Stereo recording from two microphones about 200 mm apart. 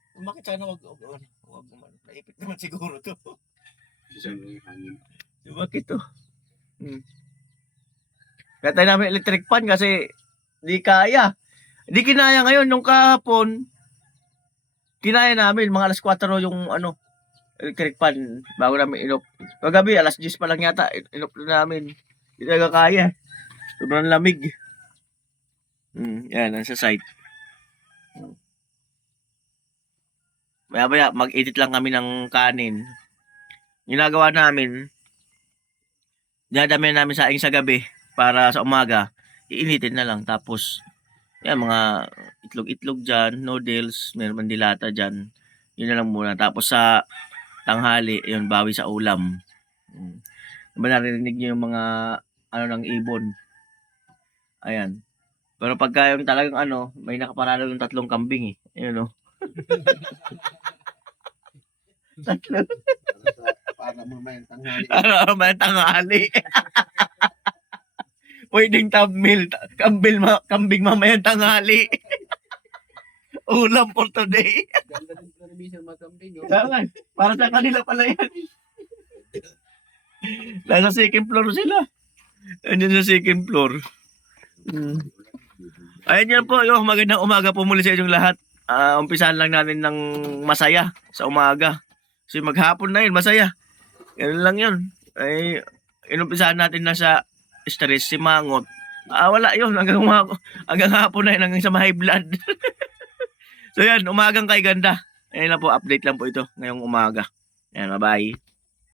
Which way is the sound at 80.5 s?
15° right (ahead or behind).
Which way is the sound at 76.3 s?
35° right (ahead or behind).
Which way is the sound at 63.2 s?
Centre (ahead or behind).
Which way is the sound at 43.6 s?
Centre (ahead or behind).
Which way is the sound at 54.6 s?
5° left (ahead or behind).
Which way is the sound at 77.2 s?
15° right (ahead or behind).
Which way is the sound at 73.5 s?
10° right (ahead or behind).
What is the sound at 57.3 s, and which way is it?
Speech, 40° right (ahead or behind).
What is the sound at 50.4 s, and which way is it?
Speech, 5° left (ahead or behind).